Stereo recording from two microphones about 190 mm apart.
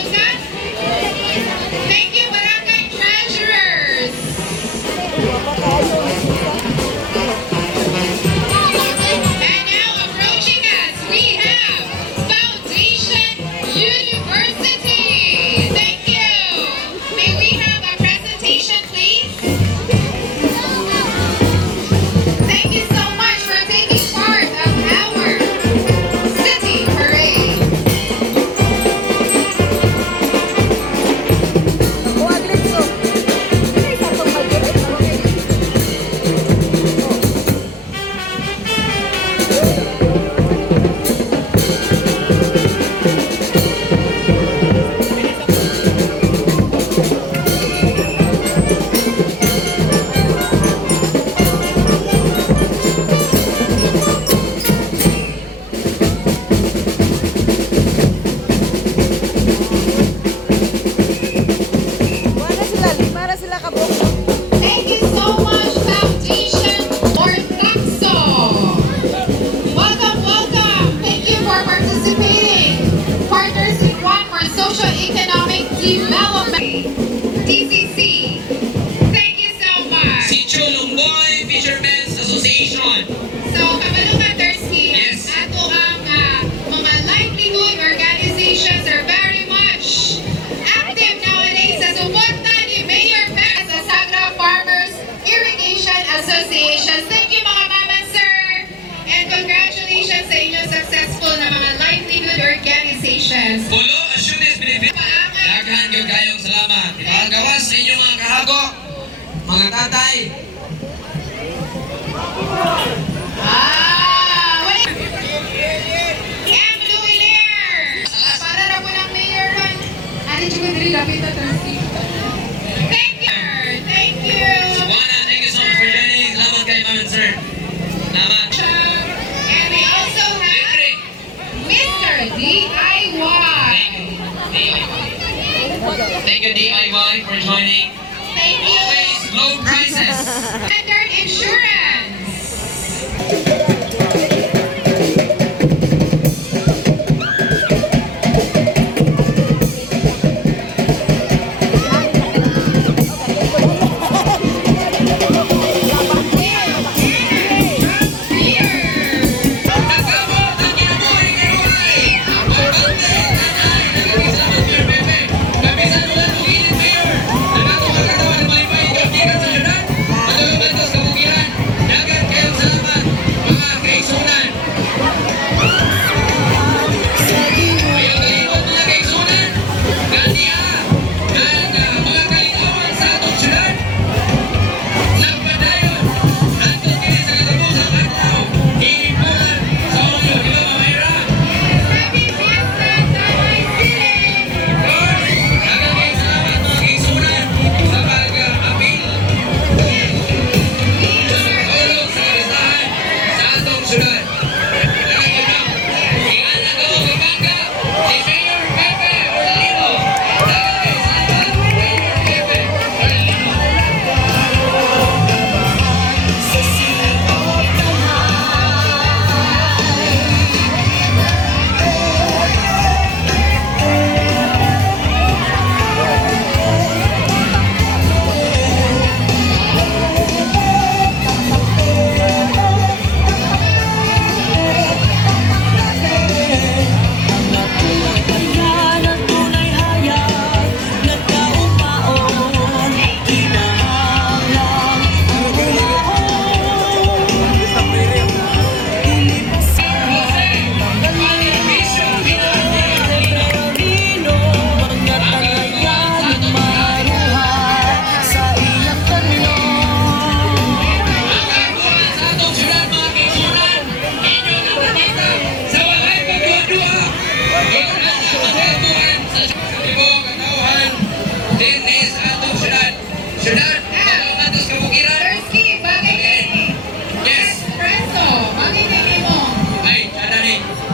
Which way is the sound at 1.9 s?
60° right (ahead or behind).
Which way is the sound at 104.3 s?
65° right (ahead or behind).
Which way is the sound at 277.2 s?
55° right (ahead or behind).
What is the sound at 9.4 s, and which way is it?
Music, 65° right (ahead or behind).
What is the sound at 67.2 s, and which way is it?
Music, 45° right (ahead or behind).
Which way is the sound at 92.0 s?
65° right (ahead or behind).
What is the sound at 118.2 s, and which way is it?
Music, 20° right (ahead or behind).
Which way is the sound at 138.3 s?
25° right (ahead or behind).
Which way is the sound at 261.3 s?
10° right (ahead or behind).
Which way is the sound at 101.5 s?
70° right (ahead or behind).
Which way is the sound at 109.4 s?
15° left (ahead or behind).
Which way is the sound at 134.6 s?
40° right (ahead or behind).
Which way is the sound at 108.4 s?
25° right (ahead or behind).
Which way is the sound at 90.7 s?
65° right (ahead or behind).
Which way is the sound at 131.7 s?
50° right (ahead or behind).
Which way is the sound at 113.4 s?
10° left (ahead or behind).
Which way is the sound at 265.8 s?
55° right (ahead or behind).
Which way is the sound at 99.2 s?
60° right (ahead or behind).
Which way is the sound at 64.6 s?
10° left (ahead or behind).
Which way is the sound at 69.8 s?
30° right (ahead or behind).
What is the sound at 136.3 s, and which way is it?
A man's voice, 35° right (ahead or behind).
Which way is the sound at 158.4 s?
60° right (ahead or behind).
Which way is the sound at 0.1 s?
60° right (ahead or behind).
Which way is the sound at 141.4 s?
60° right (ahead or behind).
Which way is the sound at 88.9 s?
65° right (ahead or behind).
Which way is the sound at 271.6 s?
55° right (ahead or behind).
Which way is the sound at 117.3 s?
65° right (ahead or behind).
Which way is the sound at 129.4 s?
65° right (ahead or behind).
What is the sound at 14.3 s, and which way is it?
Music, 60° right (ahead or behind).